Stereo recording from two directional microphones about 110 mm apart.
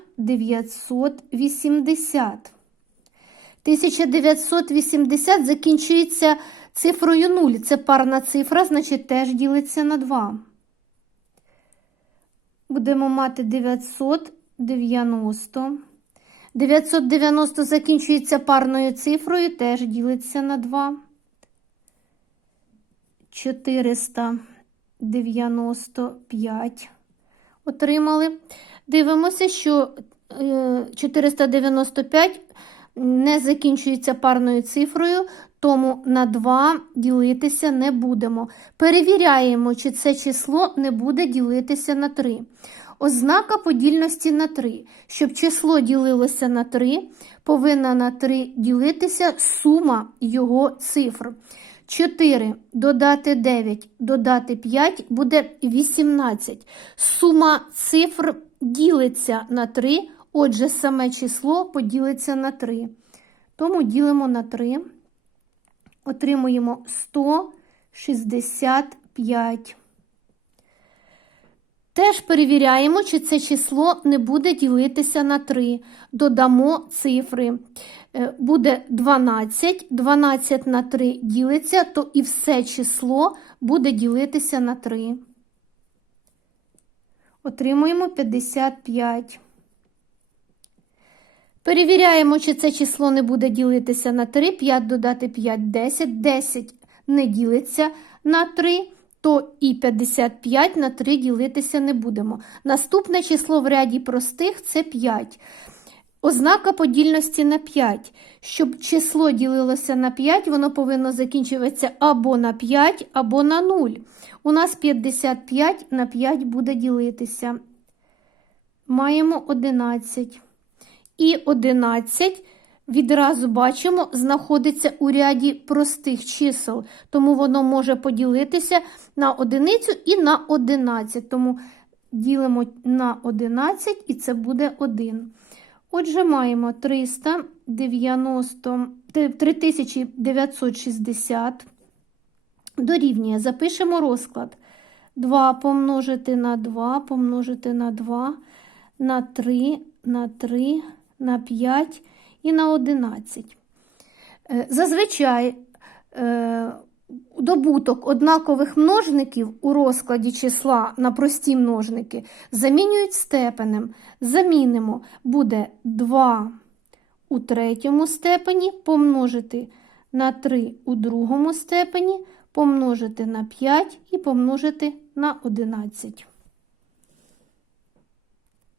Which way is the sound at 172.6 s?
25° right (ahead or behind).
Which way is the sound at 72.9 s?
40° right (ahead or behind).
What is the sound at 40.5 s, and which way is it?
A woman's voice, 20° right (ahead or behind).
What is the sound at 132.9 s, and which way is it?
A woman's voice, 35° right (ahead or behind).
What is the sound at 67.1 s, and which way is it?
A woman's voice, 20° right (ahead or behind).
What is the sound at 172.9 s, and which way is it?
A woman's voice, 40° right (ahead or behind).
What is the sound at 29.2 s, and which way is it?
Speech, 40° right (ahead or behind).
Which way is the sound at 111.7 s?
50° right (ahead or behind).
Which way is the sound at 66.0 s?
25° right (ahead or behind).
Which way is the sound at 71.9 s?
50° right (ahead or behind).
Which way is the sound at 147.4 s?
40° right (ahead or behind).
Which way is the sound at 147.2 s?
25° right (ahead or behind).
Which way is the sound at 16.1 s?
35° right (ahead or behind).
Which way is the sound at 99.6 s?
50° right (ahead or behind).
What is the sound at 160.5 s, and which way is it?
Speech, 45° right (ahead or behind).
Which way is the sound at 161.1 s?
30° right (ahead or behind).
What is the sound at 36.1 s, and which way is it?
Speech, 40° right (ahead or behind).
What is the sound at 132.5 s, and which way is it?
Speech, 15° right (ahead or behind).